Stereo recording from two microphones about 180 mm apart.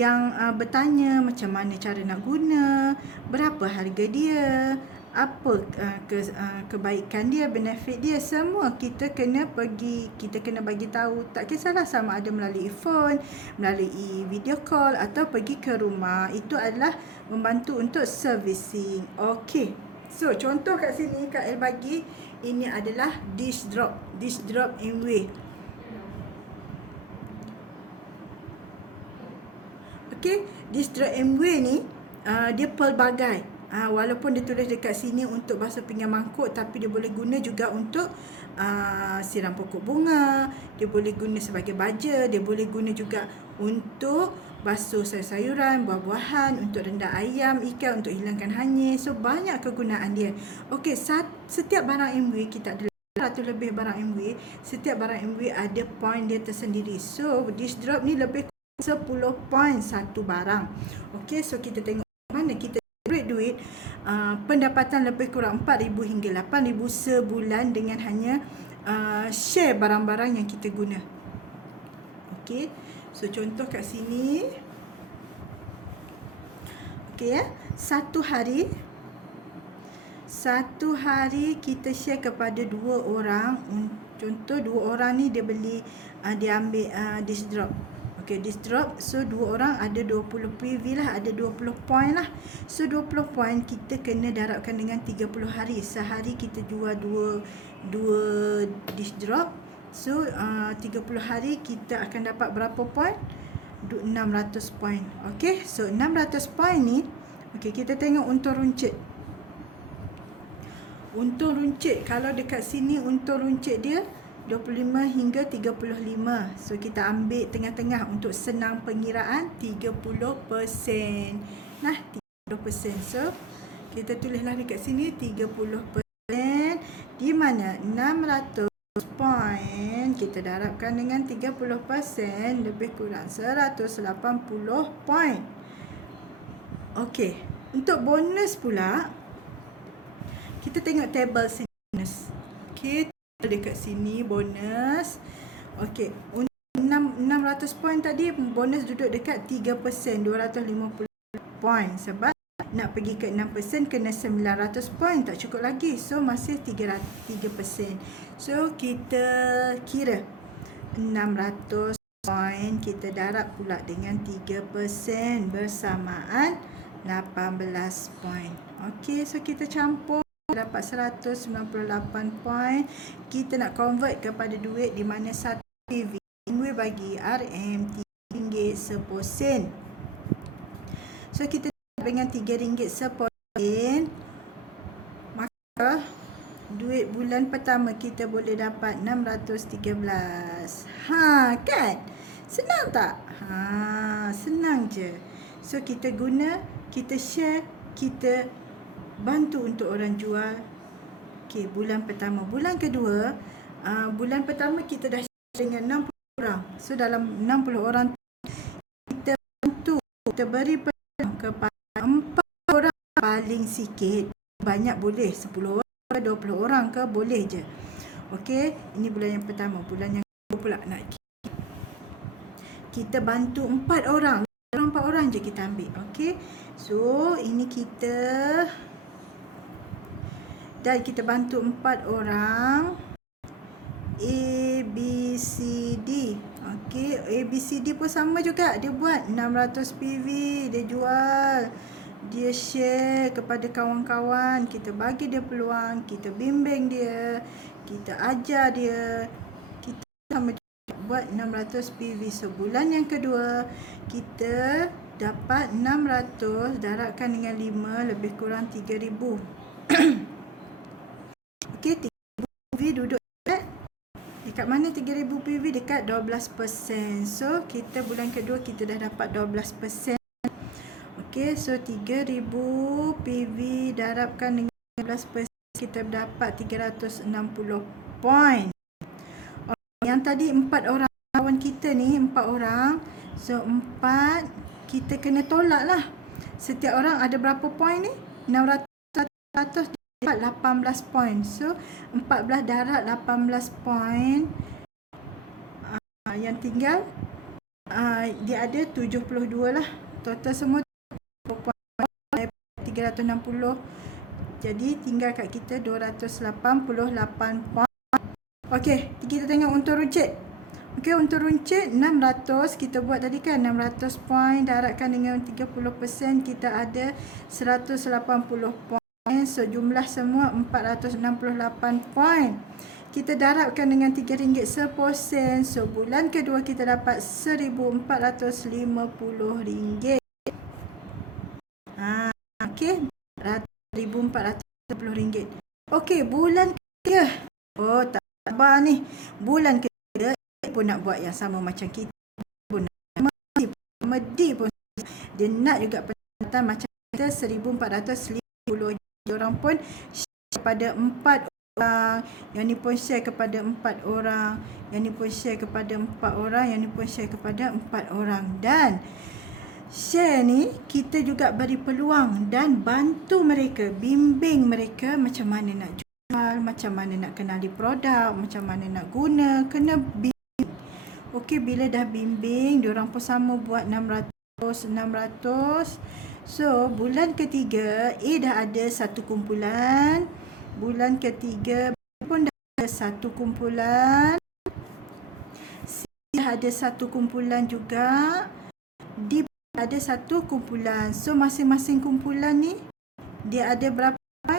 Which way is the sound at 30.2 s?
70° right (ahead or behind).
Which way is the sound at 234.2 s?
65° right (ahead or behind).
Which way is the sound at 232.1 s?
65° right (ahead or behind).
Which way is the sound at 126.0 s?
70° right (ahead or behind).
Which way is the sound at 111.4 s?
70° right (ahead or behind).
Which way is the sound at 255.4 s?
65° right (ahead or behind).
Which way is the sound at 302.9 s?
60° right (ahead or behind).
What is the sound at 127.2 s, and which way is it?
A woman's voice, 70° right (ahead or behind).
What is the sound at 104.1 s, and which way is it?
A woman's voice, 65° right (ahead or behind).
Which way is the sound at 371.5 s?
55° right (ahead or behind).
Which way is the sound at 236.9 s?
65° right (ahead or behind).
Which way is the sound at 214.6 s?
65° right (ahead or behind).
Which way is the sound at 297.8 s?
65° right (ahead or behind).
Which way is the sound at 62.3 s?
65° right (ahead or behind).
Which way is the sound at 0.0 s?
65° right (ahead or behind).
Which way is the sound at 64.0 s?
70° right (ahead or behind).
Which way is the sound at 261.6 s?
65° right (ahead or behind).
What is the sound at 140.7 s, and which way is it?
A woman's voice, 70° right (ahead or behind).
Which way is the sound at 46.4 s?
70° right (ahead or behind).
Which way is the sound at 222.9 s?
70° right (ahead or behind).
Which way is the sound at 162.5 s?
65° right (ahead or behind).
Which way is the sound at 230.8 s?
65° right (ahead or behind).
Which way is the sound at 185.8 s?
70° right (ahead or behind).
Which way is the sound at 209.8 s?
60° right (ahead or behind).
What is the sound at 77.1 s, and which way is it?
A woman's voice, 70° right (ahead or behind).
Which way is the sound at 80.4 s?
65° right (ahead or behind).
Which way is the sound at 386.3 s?
60° right (ahead or behind).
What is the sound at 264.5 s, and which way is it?
A woman's voice, 65° right (ahead or behind).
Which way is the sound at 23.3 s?
70° right (ahead or behind).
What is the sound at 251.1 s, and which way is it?
A woman's voice, 65° right (ahead or behind).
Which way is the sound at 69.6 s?
70° right (ahead or behind).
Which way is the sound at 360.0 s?
60° right (ahead or behind).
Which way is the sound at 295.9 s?
65° right (ahead or behind).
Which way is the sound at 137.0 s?
70° right (ahead or behind).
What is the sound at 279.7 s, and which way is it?
A woman's voice, 60° right (ahead or behind).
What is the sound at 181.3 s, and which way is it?
A woman's voice, 65° right (ahead or behind).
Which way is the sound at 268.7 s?
70° right (ahead or behind).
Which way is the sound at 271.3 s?
60° right (ahead or behind).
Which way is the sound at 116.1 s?
65° right (ahead or behind).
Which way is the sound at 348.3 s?
65° right (ahead or behind).